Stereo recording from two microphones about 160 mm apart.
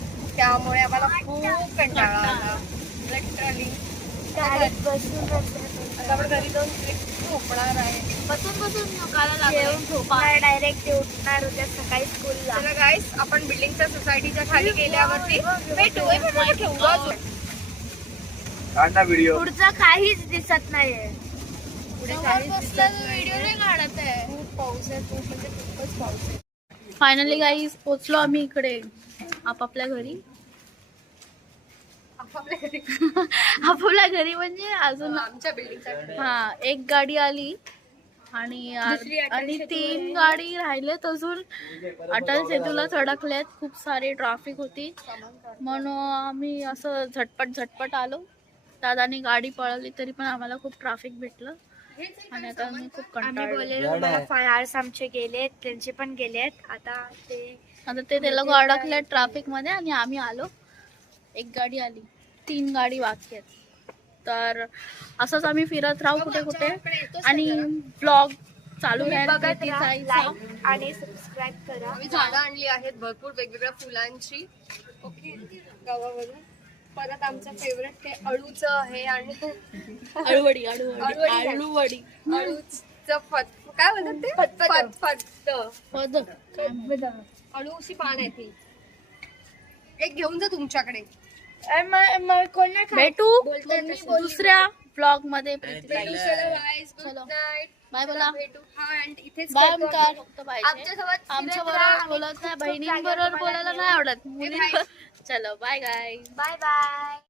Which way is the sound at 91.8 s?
25° left (ahead or behind).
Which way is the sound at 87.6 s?
35° left (ahead or behind).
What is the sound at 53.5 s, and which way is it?
Speech, 40° right (ahead or behind).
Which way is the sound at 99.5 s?
50° left (ahead or behind).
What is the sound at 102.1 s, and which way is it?
A woman's voice, centre (ahead or behind).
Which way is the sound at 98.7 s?
90° left.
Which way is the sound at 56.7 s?
10° right (ahead or behind).